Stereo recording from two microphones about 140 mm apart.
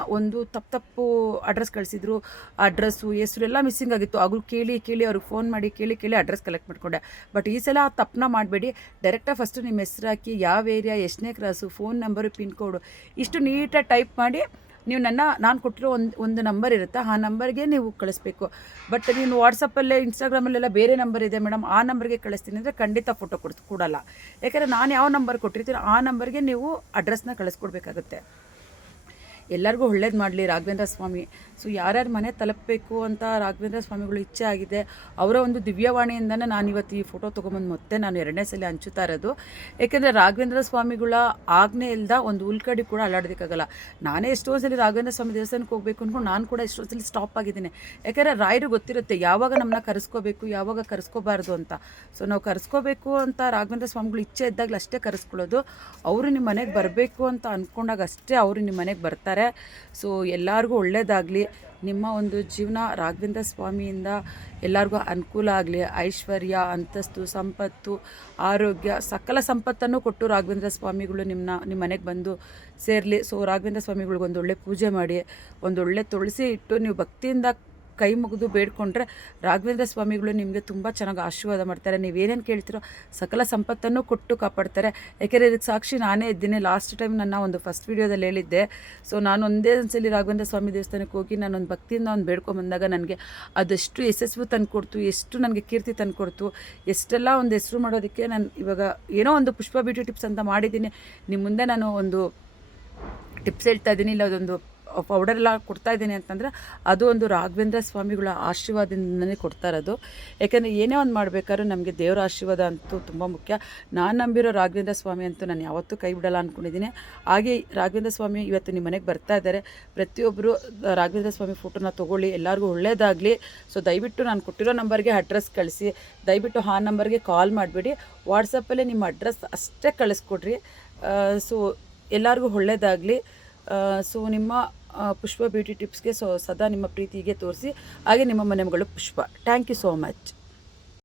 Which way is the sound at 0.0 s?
15° right (ahead or behind).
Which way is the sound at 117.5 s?
10° right (ahead or behind).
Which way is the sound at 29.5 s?
15° right (ahead or behind).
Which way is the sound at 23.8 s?
20° right (ahead or behind).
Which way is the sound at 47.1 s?
15° right (ahead or behind).